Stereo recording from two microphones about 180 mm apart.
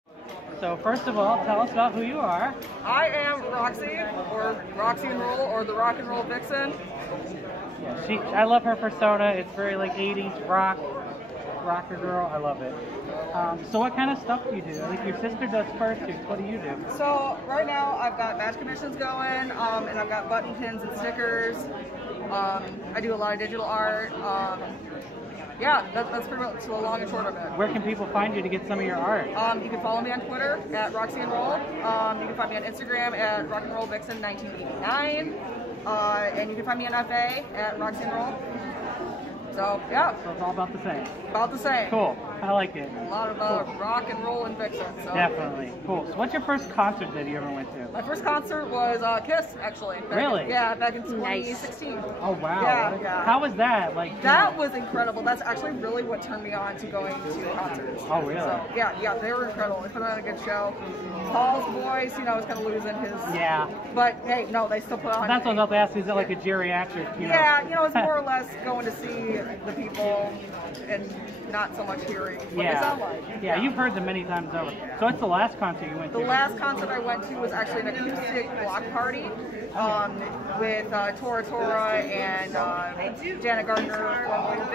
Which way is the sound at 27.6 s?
5° right (ahead or behind).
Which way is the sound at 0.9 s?
Centre (ahead or behind).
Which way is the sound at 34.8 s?
15° left (ahead or behind).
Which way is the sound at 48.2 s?
15° left (ahead or behind).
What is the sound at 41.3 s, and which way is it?
Speech, 15° left (ahead or behind).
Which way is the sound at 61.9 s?
10° left (ahead or behind).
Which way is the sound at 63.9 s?
10° left (ahead or behind).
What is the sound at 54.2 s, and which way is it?
A woman's voice, 15° left (ahead or behind).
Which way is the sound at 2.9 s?
10° left (ahead or behind).